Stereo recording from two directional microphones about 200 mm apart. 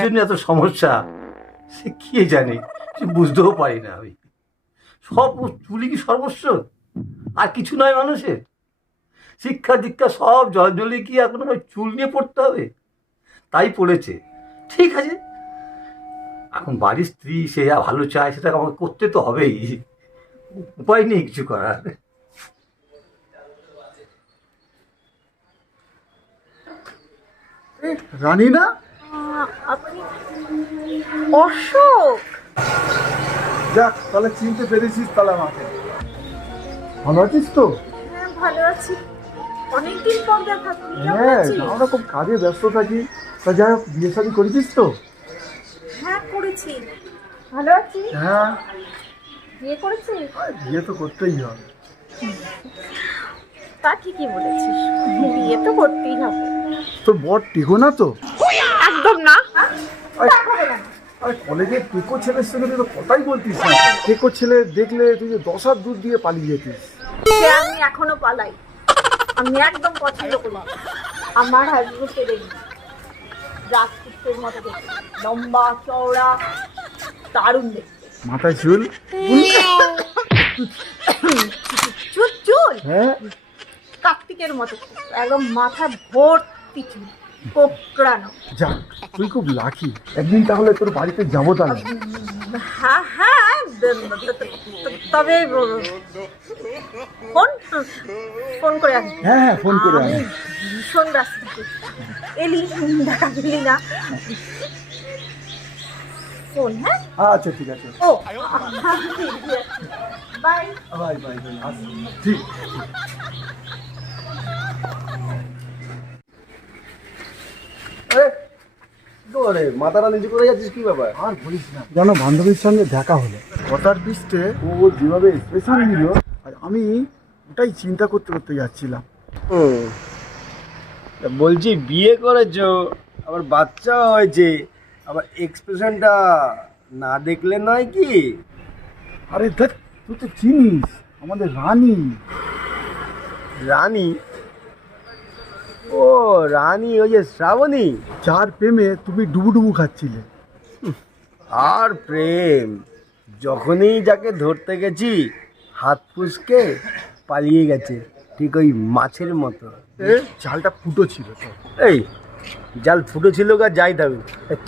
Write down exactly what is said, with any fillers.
জন্য এত সমস্যা সে কে জানে, সে বুঝতেও পারি না আমি। সব চুলি কি সর্বস্ব? আর কিছু নয় মানুষের? শিক্ষা দীক্ষা সব জল জলে কি এখন ওই চুল নিয়ে পড়তে হবে? তাই পড়েছে, ঠিক আছে। এখন বাড়ির স্ত্রী সে যা ভালো চায় সেটা আমাকে করতে তো হবেই, উপায় নেই কিছু করার। রানী না আপনি? অশোক, যাক তাহলে চিনতে পেরেছিস তাহলে আমাকে। ভালো আছিস তো? হ্যাঁ ভালো আছি, অনেকদিন পর দেখা। হ্যাঁ আমরা খুব কাজে ব্যস্ত থাকি। তা যাই হোক, বিয়ে শাদী করেছিস তো? হ্যাঁ করেছি। ভালো আছি। হ্যাঁ বিয়ে করেছি। বিয়ে তো করতেই হবে। তা ঠিকই বলেছিস, বিয়ে তো করতেই হবে। তোর বর টিকো না তো? একদম না। আরে কলেজে টেকো ছেলের সঙ্গে তুই তো কথাই বলতিস না। টেকো ছেলে দেখলে তুই যে দশ হাত দূর দিয়ে পালিয়ে যেতিস। আমি এখনো পালাই, আমি একদম পছন্দ করি না। আমার হাজবেন্ডকে দেখি রাজপুতের মতো দেখি, লম্বা চওড়া, দারুণ দেখতে। মাথায় চুল? চুল চুল হ্যাঁ কার্তিকের মতো, একদম মাথা ভর্তি চুল কোকড়ানো। যাক তুই খুব লাকি। একদিন তাহলে তোর বাড়িতে যাবো তাহলে। হ্যাঁ হ্যাঁ, তবে ফোন ফোন করে আসবি। হ্যাঁ হ্যাঁ ফোন করে আসবি। ভীষণ ব্যস্ত, এলি দেখা পেলি না ফোন। হ্যাঁ আচ্ছা ঠিক আছে। ও বাই বাই বাই বাই। ঠিক মাথাটা নিচু করে যাচ্ছিস, কি ব্যাপার? আর বলিস না, যেন বান্ধবীর সঙ্গে দেখা হলো, কথার পৃষ্ঠে ও যেভাবে এক্সপ্রেশন দিল, আর আমি ওটাই চিন্তা করতে করতে যাচ্ছিলাম। হুম বলছি বিয়ে করেছো, আবার বাচ্চা হয়েছে, আবার এক্সপ্রেশনটা না দেখলে নয় কি? আরে দেখ তুই তো চিনিস আমাদের রানী। রানী? ও রানী, ওই যে শ্রাবণী, যার প্রেমে তুমি ডুবুডুবু খাচ্ছিলে। আর প্রেম, যখনই যাকে ধরতে গেছি হাত ফুসকে পালিয়ে গেছে, ঠিক ওই মাছের মতো। জালটা ফুটো ছিল। এই জাল ফুটো ছিল, যাই থাকবে।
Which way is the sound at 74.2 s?
Centre (ahead or behind).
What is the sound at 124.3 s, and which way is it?
A man's voice, 10° left (ahead or behind).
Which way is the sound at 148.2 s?
20° left (ahead or behind).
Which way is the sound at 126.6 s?
15° left (ahead or behind).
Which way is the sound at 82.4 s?
15° left (ahead or behind).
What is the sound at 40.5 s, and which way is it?
Speech, 10° left (ahead or behind).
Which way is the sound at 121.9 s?
30° right (ahead or behind).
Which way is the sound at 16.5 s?
10° left (ahead or behind).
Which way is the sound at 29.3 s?
5° left (ahead or behind).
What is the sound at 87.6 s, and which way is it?
Speech, 15° left (ahead or behind).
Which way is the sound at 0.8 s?
5° left (ahead or behind).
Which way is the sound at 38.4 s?
10° left (ahead or behind).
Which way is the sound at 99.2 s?
55° right (ahead or behind).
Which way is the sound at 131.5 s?
35° left (ahead or behind).